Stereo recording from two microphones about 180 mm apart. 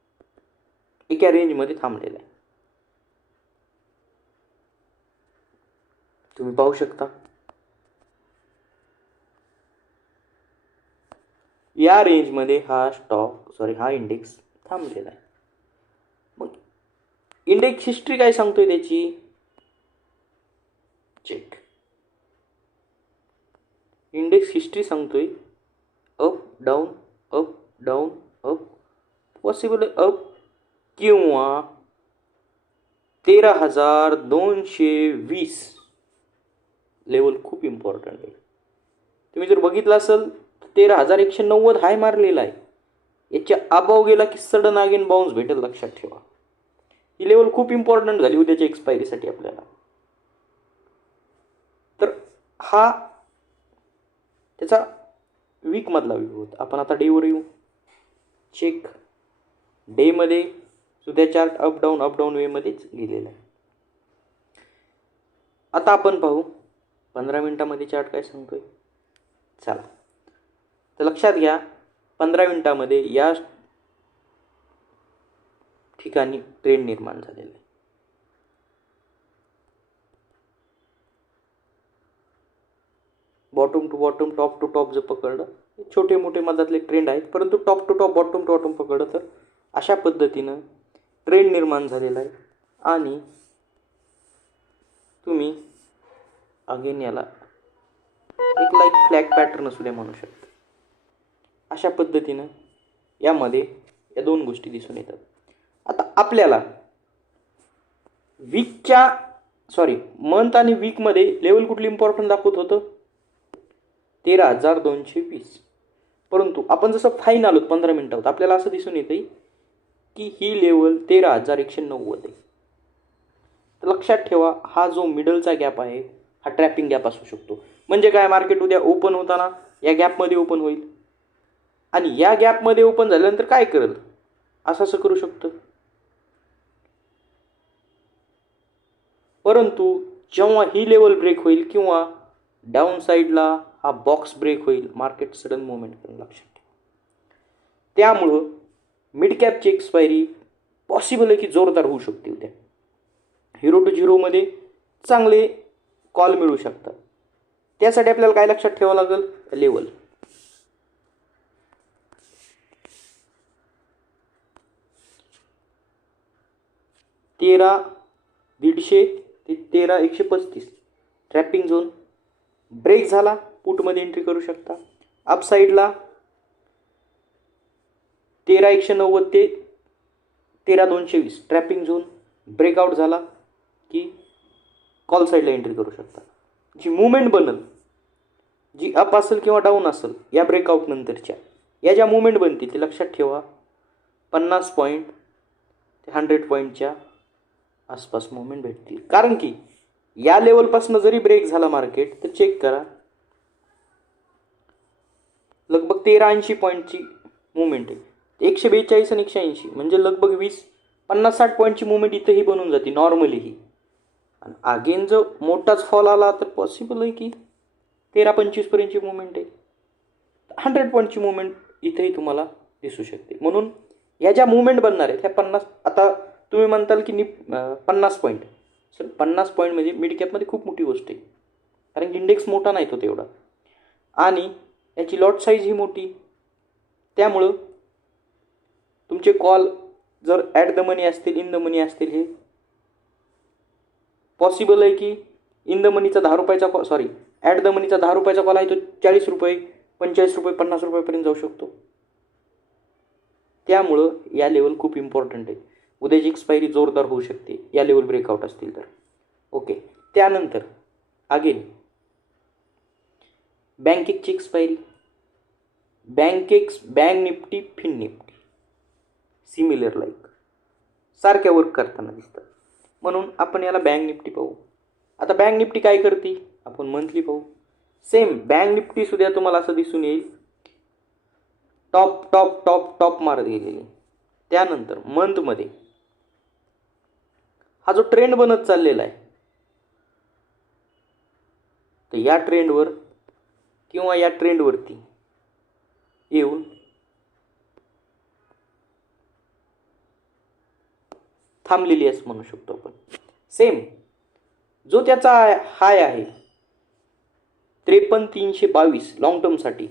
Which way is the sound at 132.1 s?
10° right (ahead or behind).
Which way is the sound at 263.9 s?
10° right (ahead or behind).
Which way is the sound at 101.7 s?
15° right (ahead or behind).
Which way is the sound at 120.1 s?
10° right (ahead or behind).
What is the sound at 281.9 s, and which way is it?
Speech, 10° right (ahead or behind).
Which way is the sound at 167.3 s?
10° right (ahead or behind).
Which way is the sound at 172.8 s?
15° right (ahead or behind).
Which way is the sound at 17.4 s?
15° right (ahead or behind).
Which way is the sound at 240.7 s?
10° right (ahead or behind).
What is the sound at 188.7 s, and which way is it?
Speech, 10° right (ahead or behind).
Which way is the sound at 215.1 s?
10° right (ahead or behind).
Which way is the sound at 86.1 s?
15° right (ahead or behind).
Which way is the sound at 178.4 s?
10° right (ahead or behind).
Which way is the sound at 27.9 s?
Centre (ahead or behind).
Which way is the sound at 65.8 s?
10° right (ahead or behind).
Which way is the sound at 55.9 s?
10° right (ahead or behind).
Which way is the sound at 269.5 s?
10° right (ahead or behind).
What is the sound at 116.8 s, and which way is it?
Speech, 20° right (ahead or behind).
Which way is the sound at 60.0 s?
10° right (ahead or behind).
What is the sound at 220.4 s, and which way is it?
A man's voice, 10° right (ahead or behind).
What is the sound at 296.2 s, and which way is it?
Speech, 15° right (ahead or behind).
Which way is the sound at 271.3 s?
15° right (ahead or behind).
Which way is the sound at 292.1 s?
20° left (ahead or behind).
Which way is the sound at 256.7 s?
5° right (ahead or behind).